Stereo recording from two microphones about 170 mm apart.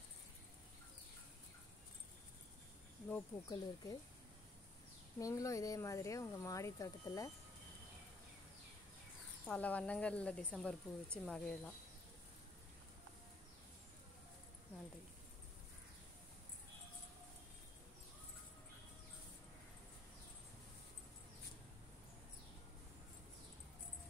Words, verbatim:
இவ்வளோ பூக்கள் இருக்குது. நீங்களும் இதே மாதிரியே உங்கள் மாடி தோட்டத்தில் பல வண்ணங்களில் டிசம்பர் பூ வச்சு மகிழலாம். நன்றி.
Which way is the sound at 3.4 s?
20° left (ahead or behind).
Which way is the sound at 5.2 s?
20° left (ahead or behind).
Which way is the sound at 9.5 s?
10° left (ahead or behind).